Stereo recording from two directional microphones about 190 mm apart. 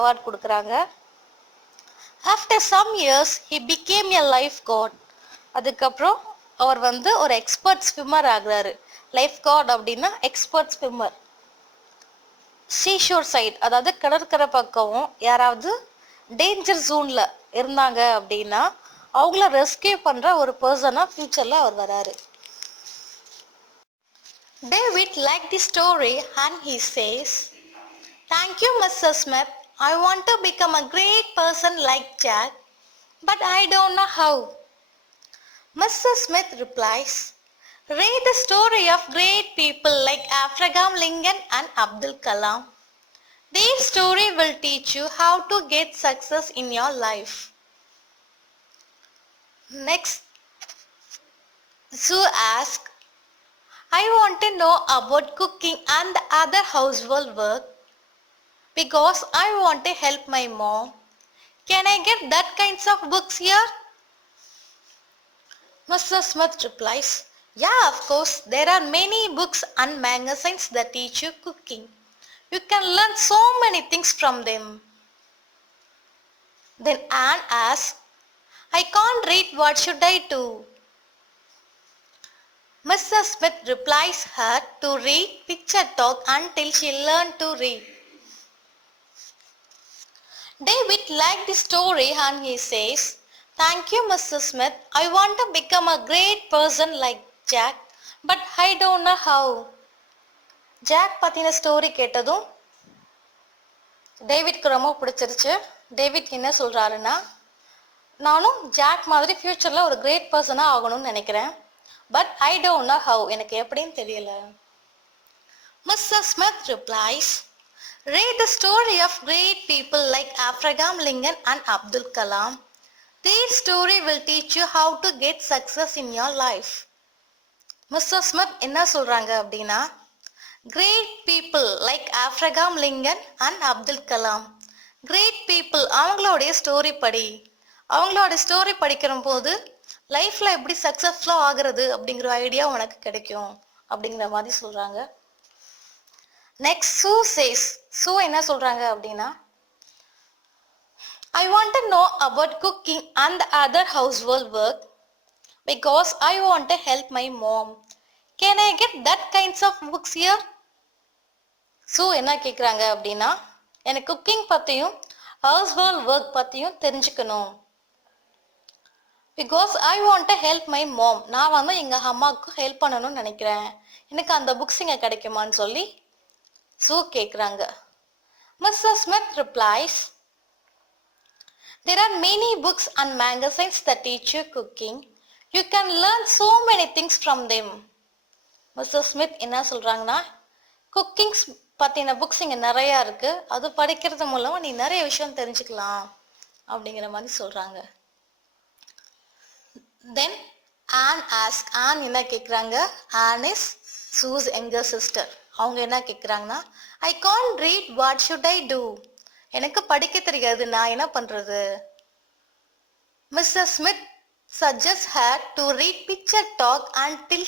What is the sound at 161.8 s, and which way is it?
A woman's voice, centre (ahead or behind).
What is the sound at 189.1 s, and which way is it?
A woman's voice, 5° left (ahead or behind).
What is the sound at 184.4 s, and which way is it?
A woman's voice, 30° left (ahead or behind).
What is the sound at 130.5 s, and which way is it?
A woman's voice, 10° right (ahead or behind).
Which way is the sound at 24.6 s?
20° left (ahead or behind).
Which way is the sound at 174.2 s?
30° left (ahead or behind).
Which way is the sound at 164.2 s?
30° left (ahead or behind).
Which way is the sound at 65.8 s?
20° right (ahead or behind).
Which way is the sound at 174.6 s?
10° left (ahead or behind).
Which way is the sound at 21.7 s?
35° right (ahead or behind).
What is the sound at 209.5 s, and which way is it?
A woman's voice, 15° right (ahead or behind).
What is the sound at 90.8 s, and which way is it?
A woman's voice, 5° left (ahead or behind).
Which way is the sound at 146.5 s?
Centre (ahead or behind).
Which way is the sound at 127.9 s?
20° right (ahead or behind).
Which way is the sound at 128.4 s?
10° right (ahead or behind).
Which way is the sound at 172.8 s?
35° left (ahead or behind).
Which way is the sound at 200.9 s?
20° right (ahead or behind).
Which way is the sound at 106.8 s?
5° left (ahead or behind).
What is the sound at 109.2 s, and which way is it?
A woman's voice, 10° left (ahead or behind).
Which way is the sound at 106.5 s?
25° left (ahead or behind).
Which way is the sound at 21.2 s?
20° right (ahead or behind).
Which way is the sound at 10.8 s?
15° left (ahead or behind).